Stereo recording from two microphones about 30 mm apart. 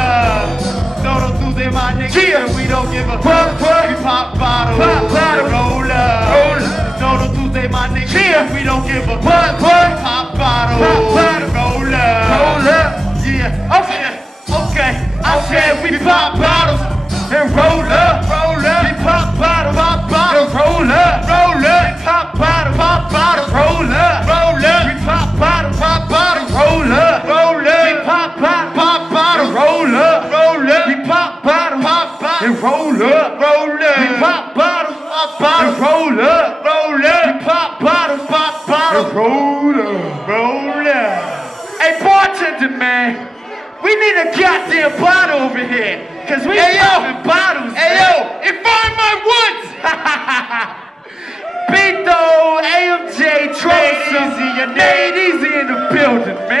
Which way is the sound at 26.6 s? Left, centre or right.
Centre.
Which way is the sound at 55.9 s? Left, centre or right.
Centre.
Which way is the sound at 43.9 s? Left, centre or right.
Centre.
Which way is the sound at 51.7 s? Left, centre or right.
Centre.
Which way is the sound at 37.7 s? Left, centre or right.
Centre.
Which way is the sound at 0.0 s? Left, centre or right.
Centre.